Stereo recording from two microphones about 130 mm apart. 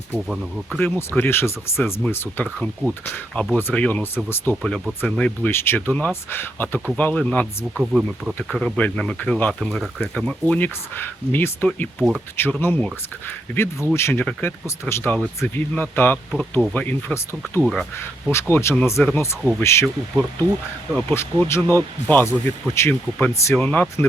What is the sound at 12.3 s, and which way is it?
Speech, 15° left (ahead or behind).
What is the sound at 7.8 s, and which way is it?
Speech, 5° right (ahead or behind).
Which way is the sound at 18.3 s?
20° left (ahead or behind).